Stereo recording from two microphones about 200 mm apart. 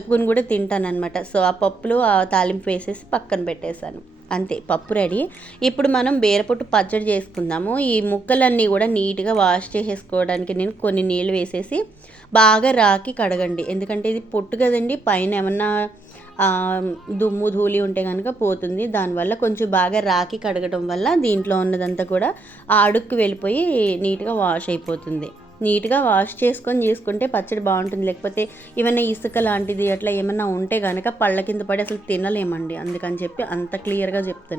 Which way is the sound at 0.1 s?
10° left (ahead or behind).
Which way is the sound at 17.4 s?
10° left (ahead or behind).